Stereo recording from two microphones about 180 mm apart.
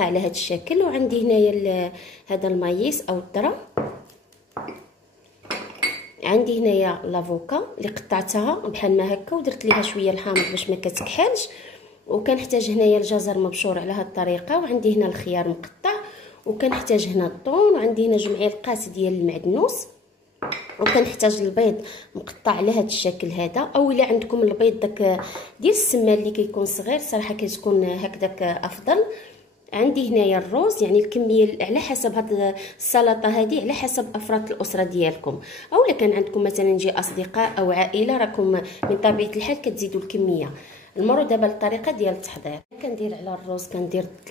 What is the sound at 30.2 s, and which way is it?
A woman's voice, 40° left (ahead or behind).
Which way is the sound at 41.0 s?
45° left (ahead or behind).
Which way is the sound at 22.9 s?
30° left (ahead or behind).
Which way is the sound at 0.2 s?
40° left (ahead or behind).